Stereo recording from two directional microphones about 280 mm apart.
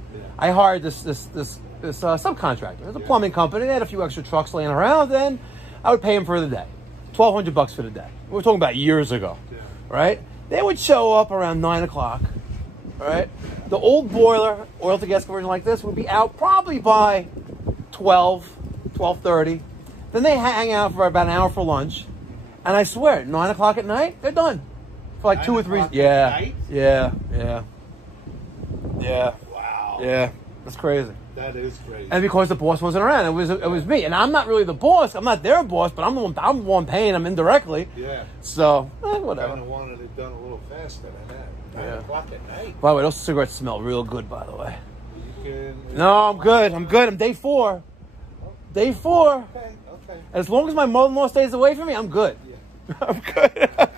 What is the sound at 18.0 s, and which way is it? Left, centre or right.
Speech, centre.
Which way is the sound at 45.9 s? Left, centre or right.
Centre.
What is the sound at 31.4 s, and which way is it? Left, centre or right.
Speech, right.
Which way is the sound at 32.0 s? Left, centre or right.
Centre.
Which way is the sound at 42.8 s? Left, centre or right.
Centre.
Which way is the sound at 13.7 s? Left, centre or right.
Centre.